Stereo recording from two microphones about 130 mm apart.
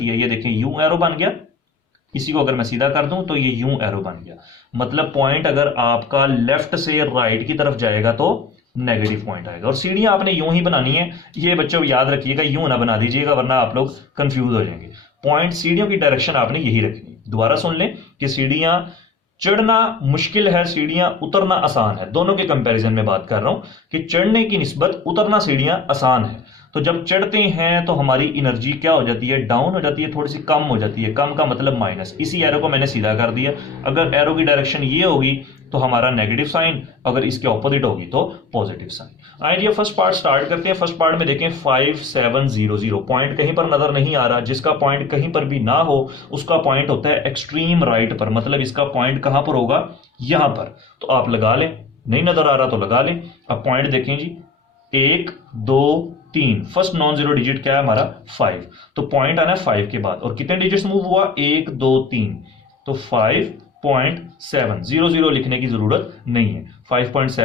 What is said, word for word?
ये देखें यूं एरो बन गया, इसी को अगर मैं सीधा कर दूं तो ये यूं एरो बन गया। मतलब पॉइंट अगर आपका लेफ्ट से राइट की तरफ जाएगा तो नेगेटिव पॉइंट आएगा। और सीढ़ियां आपने यूं ही बनानी है, ये बच्चों याद रखिएगा, यूं ना बना दीजिएगा वरना आप लोग कंफ्यूज हो जाएंगे। पॉइंट सीढ़ियों की डायरेक्शन आपने यही रखनी। दोबारा सुन लें कि सीढ़ियां चढ़ना मुश्किल है, सीढ़ियां उतरना आसान है। दोनों के कंपैरिजन में बात कर रहा हूं कि चढ़ने की निस्बत उतरना सीढ़ियां आसान है। तो जब चढ़ते हैं तो हमारी एनर्जी क्या हो जाती है, डाउन हो जाती है, थोड़ी सी कम हो जाती है। कम का मतलब माइनस। इसी एरो को मैंने सीधा कर दिया। अगर एरो की डायरेक्शन ये होगी तो हमारा नेगेटिव साइन, अगर इसके ऑपोजिट होगी तो पॉजिटिव साइन। आइए फर्स्ट पार्ट स्टार्ट करते हैं। फर्स्ट पार्ट में देखें five seven zero zero. Point कहीं पर नजर नहीं आ रहा, जिसका पॉइंट कहीं पर भी ना हो उसका पॉइंट होता है एक्सट्रीम राइट पर। मतलब इसका पॉइंट कहां पर होगा, यहां पर। तो आप लगा लें, नहीं नजर आ रहा तो लगा लें। अब पॉइंट देखें जी, एक दो तीन, फर्स्ट नॉन जीरो डिजिट क्या है हमारा, फाइव। तो पॉइंट आना है फाइव के बाद। और कितने डिजिट्स मूव हुआ, एक दो तीन, तो five point seven. Zero zero लिखने की जरूरत नहीं है, फाइव पॉइंट सेवन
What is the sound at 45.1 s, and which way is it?
Speech, 35° right (ahead or behind).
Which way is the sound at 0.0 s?
30° right (ahead or behind).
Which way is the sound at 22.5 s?
30° right (ahead or behind).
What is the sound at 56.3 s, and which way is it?
Speech, 40° right (ahead or behind).